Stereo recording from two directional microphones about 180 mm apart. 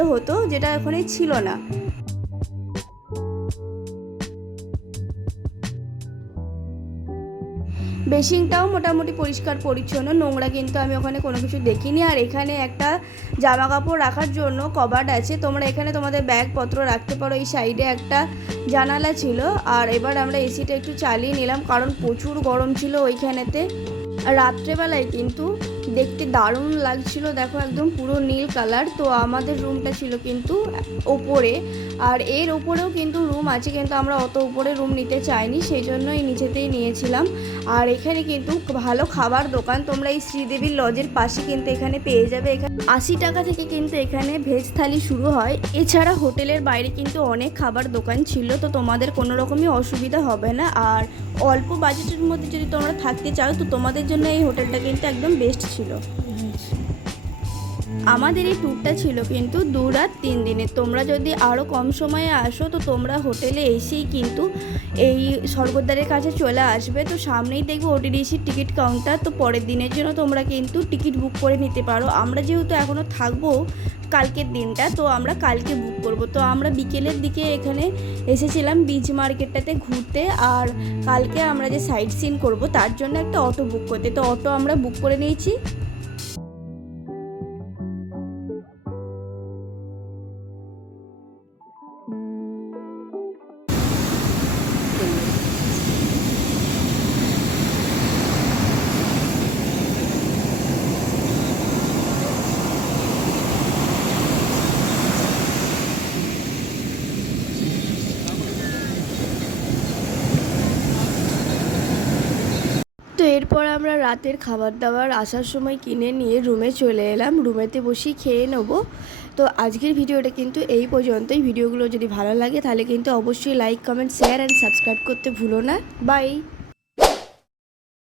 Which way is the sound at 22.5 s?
20° right (ahead or behind).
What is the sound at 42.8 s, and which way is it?
A woman's voice, 45° right (ahead or behind).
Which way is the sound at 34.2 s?
Centre (ahead or behind).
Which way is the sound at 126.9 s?
Centre (ahead or behind).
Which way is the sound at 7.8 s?
20° right (ahead or behind).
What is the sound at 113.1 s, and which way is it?
Speech, 50° right (ahead or behind).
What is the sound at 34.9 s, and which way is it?
A woman's voice, 25° right (ahead or behind).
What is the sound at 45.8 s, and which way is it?
A woman's voice, 60° right (ahead or behind).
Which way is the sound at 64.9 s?
40° right (ahead or behind).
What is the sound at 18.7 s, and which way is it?
A woman's voice, 20° right (ahead or behind).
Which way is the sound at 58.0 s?
45° right (ahead or behind).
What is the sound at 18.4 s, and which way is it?
Speech, centre (ahead or behind).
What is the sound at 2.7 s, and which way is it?
Music, centre (ahead or behind).